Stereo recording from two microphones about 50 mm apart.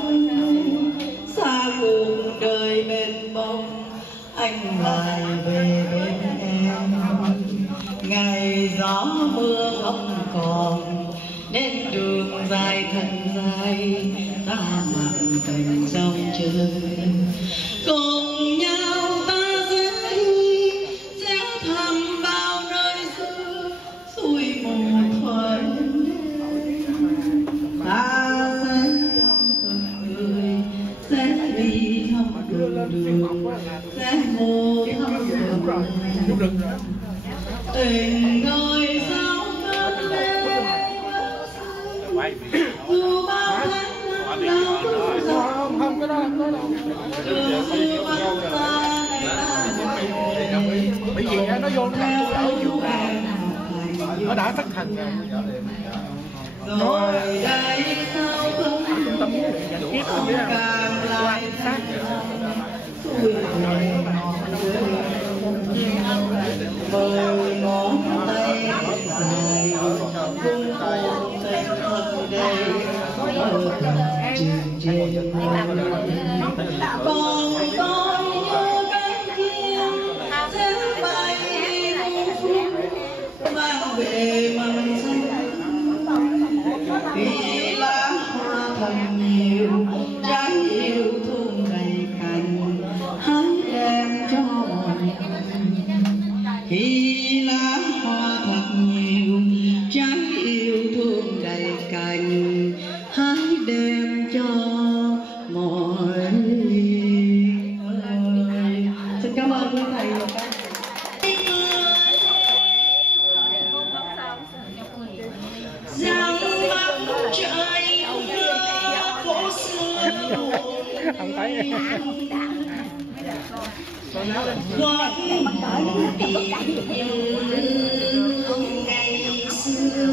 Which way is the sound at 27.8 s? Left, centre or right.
Left.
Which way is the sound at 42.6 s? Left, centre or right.
Centre.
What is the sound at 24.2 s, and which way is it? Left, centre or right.
Music, centre.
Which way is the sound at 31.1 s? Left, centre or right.
Left.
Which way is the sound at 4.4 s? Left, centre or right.
Left.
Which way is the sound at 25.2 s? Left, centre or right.
Left.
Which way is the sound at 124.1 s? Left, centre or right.
Left.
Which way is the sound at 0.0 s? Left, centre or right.
Left.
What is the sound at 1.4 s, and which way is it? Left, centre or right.
Mantra, left.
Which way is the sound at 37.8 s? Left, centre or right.
Left.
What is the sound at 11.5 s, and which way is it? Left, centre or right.
Music, left.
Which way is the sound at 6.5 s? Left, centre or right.
Left.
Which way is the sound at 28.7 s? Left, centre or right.
Left.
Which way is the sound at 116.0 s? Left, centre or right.
Left.